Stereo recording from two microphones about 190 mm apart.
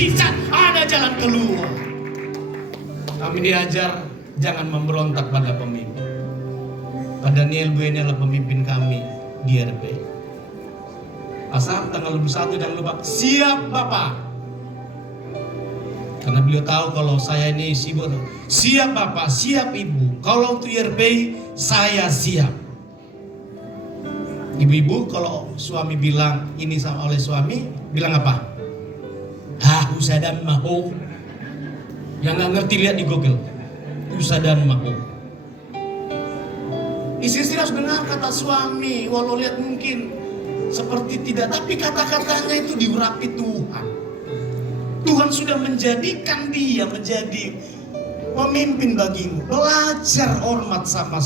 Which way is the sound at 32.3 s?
30° right (ahead or behind).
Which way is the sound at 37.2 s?
30° right (ahead or behind).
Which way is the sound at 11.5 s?
30° right (ahead or behind).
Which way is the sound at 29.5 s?
30° right (ahead or behind).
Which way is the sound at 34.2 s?
30° right (ahead or behind).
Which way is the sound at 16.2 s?
30° right (ahead or behind).